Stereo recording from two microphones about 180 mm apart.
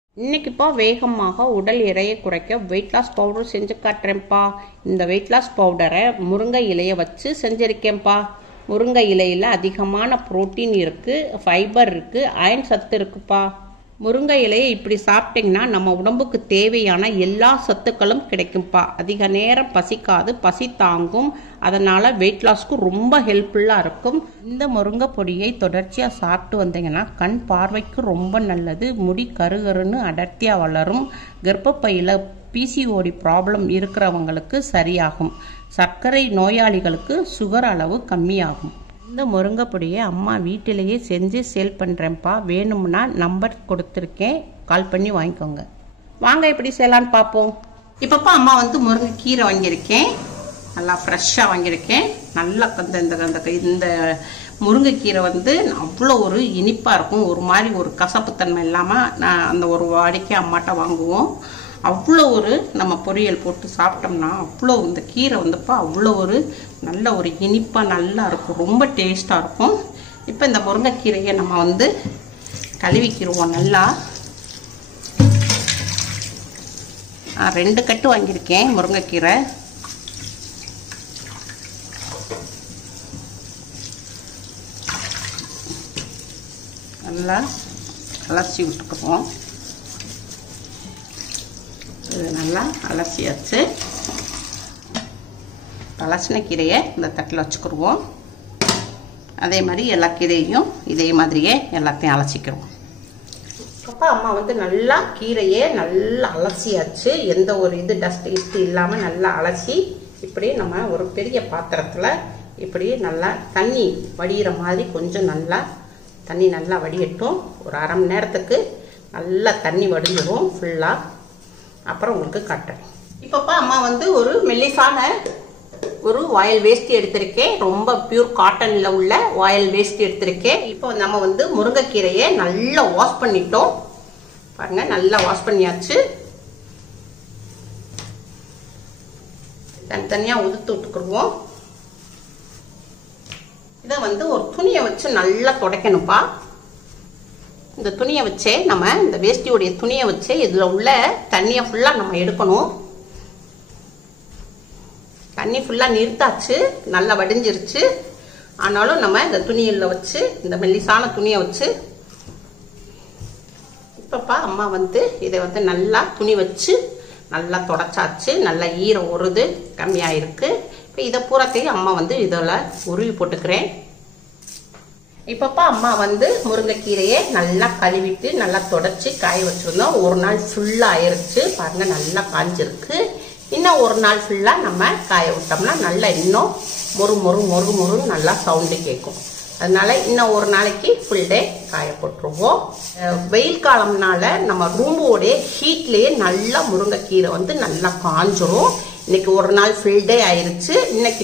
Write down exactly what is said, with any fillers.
இன்னைக்கு இப்போ வேகமாக உடல் எடையை குறைக்க வெயிட் லாஸ் பவுடர் செஞ்சு காட்டுறேன்ப்பா. இந்த வெயிட் லாஸ் பவுடரை முருங்கை இலையை வச்சு செஞ்சுருக்கேன்ப்பா. முருங்கை இலையில் அதிகமான புரோட்டீன் இருக்குது, ஃபைபர் இருக்குது, அயன் சத்து இருக்குப்பா. முருங்கை இலையை இப்படி சாப்பிட்டிங்கன்னா நம்ம உடம்புக்கு தேவையான எல்லா சத்துக்களும் கிடைக்கும்ப்பா. அதிக நேரம் பசிக்காது, பசி தாங்கும். அதனால் வெயிட் லாஸ்க்கு ரொம்ப ஹெல்ப்ஃபுல்லாக இருக்கும். இந்த முருங்கை பொடியை தொடர்ச்சியாக சாப்பிட்டு வந்தீங்கன்னா கண் பார்வைக்கு ரொம்ப நல்லது. முடி கருகருன்னு அடர்த்தியாக வளரும். கர்ப்பப்பையில் பிசிஓடி ப்ராப்ளம் இருக்கிறவங்களுக்கு சரியாகும். சர்க்கரை நோயாளிகளுக்கு சுகர் அளவு கம்மியாகும். இந்த முருங்கை பொடியை அம்மா வீட்டிலேயே செஞ்சு சேல் பண்ணுறேன்ப்பா. வேணும்னா நம்பர் கொடுத்துருக்கேன், கால் பண்ணி வாங்கிக்கோங்க. வாங்க எப்படி செய்யலான்னு பார்ப்போம். இப்பப்போ அம்மா வந்து முருங்கை கீரை வாங்கியிருக்கேன், நல்லா ஃப்ரெஷ்ஷாக வாங்கியிருக்கேன். நல்லா இந்த இந்த இந்த முருங்கைக்கீரை வந்து அவ்வளோ ஒரு இனிப்பாக இருக்கும். ஒரு மாதிரி ஒரு கசப்புத்தன்மை இல்லாமல் நான் அந்த ஒரு வாடிக்கை அம்மாட்ட வாங்குவோம். அவ்வளோ ஒரு நம்ம பொரியல் போட்டு சாப்பிட்டோம்னா அவ்வளோ இந்த கீரை வந்துப்பா அவ்வளோ ஒரு நல்ல ஒரு இனிப்பாக நல்லா இருக்கும், ரொம்ப டேஸ்ட்டாக இருக்கும். இப்போ இந்த முருங்கைக்கீரையை நம்ம வந்து கழுவிக்கிடுவோம். நல்லா ரெண்டு கட்டு வாங்கியிருக்கேன் முருங்கைக்கீரை. நல்லா அலசி விட்டுக்குவோம். இது நல்லா அலசியாச்சு. அலசின கீரையை இந்த தட்டில் வச்சுக்கிடுவோம். அதே மாதிரி எல்லா கீரையும் இதே மாதிரியே எல்லாத்தையும் அலசிக்கிறோம். அப்போ அம்மா வந்து நல்லா கீரையை நல்லா அலசியாச்சு. எந்த ஒரு இது டஸ்ட் கிஸ்ட் இல்லாமல் நல்லா அலசி இப்படி நம்ம ஒரு பெரிய பாத்திரத்தில் இப்படி நல்லா தண்ணி வடிகிற மாதிரி கொஞ்சம் நல்லா தண்ணி நல்லா வடிகட்டும். ஒரு அரை மணி நேரத்துக்கு நல்லா தண்ணி வடிஞ்சிடும் ஃபுல்லாக. அப்புறம் உங்களுக்கு காட்டுறேன். இப்பப்போ அம்மா வந்து ஒரு மெல்லிசான ஒரு வாயில் வேஸ்டி எடுத்திருக்கேன். ரொம்ப பியூர் காட்டனில் உள்ள வாயில் வேஸ்டி எடுத்திருக்கேன். இப்போ நம்ம வந்து முருங்கைக்கீரையை நல்லா வாஷ் பண்ணிட்டோம். பாருங்க, நல்லா வாஷ் பண்ணியாச்சு. தனித்தனியாக உதுத்து விட்டுக்குருவோம். இதை வந்து ஒரு துணியை வச்சு நல்லா துடைக்கணும்ப்பா. இந்த துணியை வச்சே நம்ம இந்த வேஷ்டியோடைய துணியை வச்சே இதில் உள்ள தண்ணியை ஃபுல்லாக நம்ம எடுக்கணும். தண்ணி ஃபுல்லாக நிறுத்தாச்சு, நல்லா வடிஞ்சிருச்சு. ஆனாலும் நம்ம இந்த துணியில் வச்சு இந்த மெல்லிசான துணியை வச்சு இப்பப்பா அம்மா வந்து இதை வந்து நல்லா துணி வச்சு நல்லா தொடச்சாச்சு. நல்லா ஈரம் ஒருது கம்மியாக இருக்குது. இப்போ இதை பூராத்தையும் அம்மா வந்து இதில் உருவி போட்டுக்கிறேன். இப்பப்பா அம்மா வந்து முருங்கைக்கீரையை நல்லா கழுவிட்டு நல்லா தொடச்சி காய வச்சுருந்தோம். ஒரு நாள் ஃபுல்லாக ஆயிடுச்சு. பாருங்கள், நல்லா காஞ்சிருக்கு. இன்னும் ஒரு நாள் ஃபுல்லாக நம்ம காய விட்டோம்னா நல்லா இன்னும் மொறு மொறு மொறு மொறுன்னு நல்லா சவுண்டு கேட்கும். அதனால இன்னும் ஒரு நாளைக்கு ஃபுல் டே காய போட்டுருவோம். வெயில் காலம்னால நம்ம ரூம்போடைய ஹீட்லேயே நல்லா முருங்கைக்கீரை வந்து நல்லா காஞ்சிரும். இன்னைக்கு ஒரு நாள் ஃபுல் டே ஆயிடுச்சு. இன்னைக்கு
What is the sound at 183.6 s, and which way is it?
Speech, 15° right (ahead or behind).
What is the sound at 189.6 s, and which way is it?
Speech, 15° right (ahead or behind).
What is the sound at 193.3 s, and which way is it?
Speech, 10° right (ahead or behind).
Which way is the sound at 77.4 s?
60° left (ahead or behind).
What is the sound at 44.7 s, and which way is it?
A woman's voice, 65° right (ahead or behind).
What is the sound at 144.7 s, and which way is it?
A woman's voice, centre (ahead or behind).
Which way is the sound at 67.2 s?
65° left (ahead or behind).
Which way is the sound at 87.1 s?
80° left.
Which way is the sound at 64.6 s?
65° left (ahead or behind).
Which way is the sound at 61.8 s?
60° left (ahead or behind).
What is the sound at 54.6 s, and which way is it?
Speech, 65° left (ahead or behind).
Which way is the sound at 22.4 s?
65° right (ahead or behind).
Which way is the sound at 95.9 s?
60° left (ahead or behind).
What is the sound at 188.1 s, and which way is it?
Speech, 10° right (ahead or behind).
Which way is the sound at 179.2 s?
15° right (ahead or behind).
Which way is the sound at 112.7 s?
15° right (ahead or behind).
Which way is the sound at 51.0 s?
65° left (ahead or behind).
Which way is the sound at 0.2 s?
60° right (ahead or behind).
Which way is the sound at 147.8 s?
5° left (ahead or behind).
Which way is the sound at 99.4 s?
65° left (ahead or behind).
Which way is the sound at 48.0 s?
60° left (ahead or behind).